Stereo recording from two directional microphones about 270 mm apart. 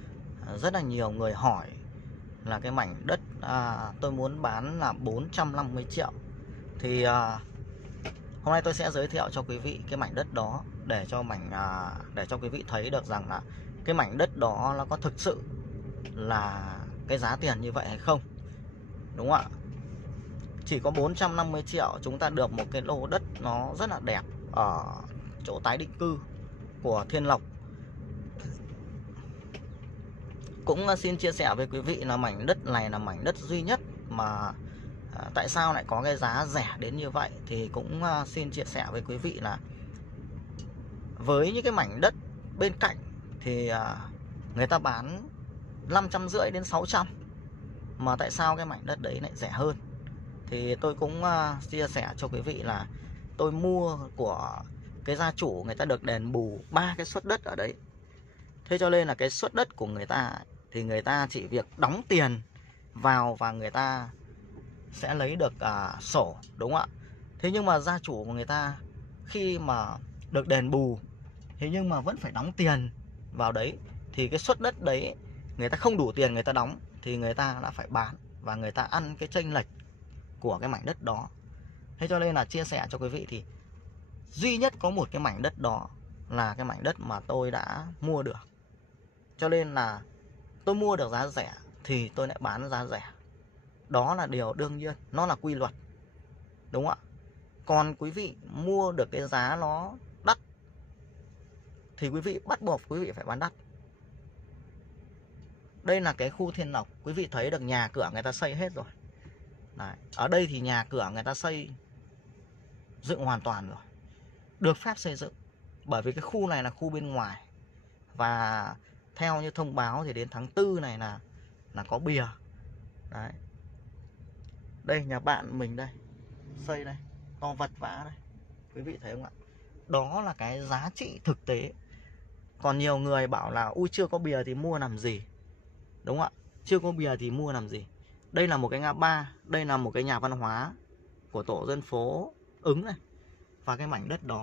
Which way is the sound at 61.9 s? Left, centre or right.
Centre.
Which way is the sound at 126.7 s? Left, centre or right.
Centre.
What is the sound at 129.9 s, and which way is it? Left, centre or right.
A man's voice, left.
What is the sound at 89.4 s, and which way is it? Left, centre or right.
Speech, centre.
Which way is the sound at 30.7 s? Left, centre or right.
Left.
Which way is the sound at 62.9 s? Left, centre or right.
Centre.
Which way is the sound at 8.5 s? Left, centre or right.
Centre.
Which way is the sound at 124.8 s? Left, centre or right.
Centre.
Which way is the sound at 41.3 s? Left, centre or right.
Left.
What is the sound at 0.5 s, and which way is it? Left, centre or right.
A man's voice, centre.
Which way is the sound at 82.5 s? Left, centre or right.
Left.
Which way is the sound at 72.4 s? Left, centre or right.
Left.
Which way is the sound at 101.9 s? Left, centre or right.
Centre.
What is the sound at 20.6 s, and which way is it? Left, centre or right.
Speech, centre.